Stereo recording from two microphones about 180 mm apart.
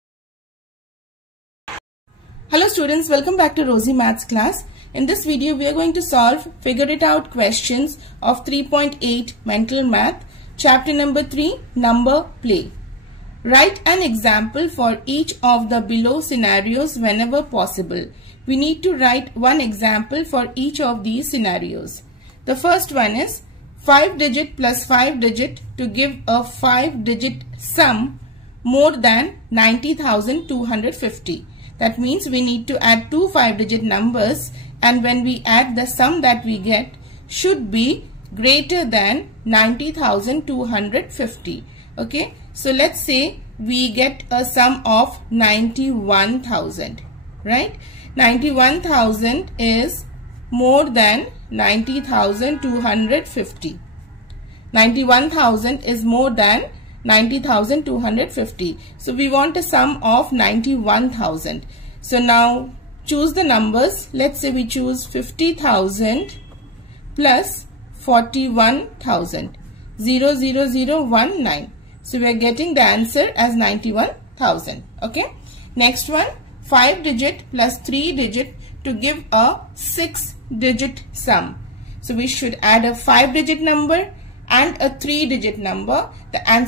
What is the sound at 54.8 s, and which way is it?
A woman's voice, 30° left (ahead or behind).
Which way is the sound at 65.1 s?
35° left (ahead or behind).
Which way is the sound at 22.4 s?
25° left (ahead or behind).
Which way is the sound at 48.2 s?
35° left (ahead or behind).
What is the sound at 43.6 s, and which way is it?
A woman's voice, 35° left (ahead or behind).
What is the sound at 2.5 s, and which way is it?
A woman's voice, 30° left (ahead or behind).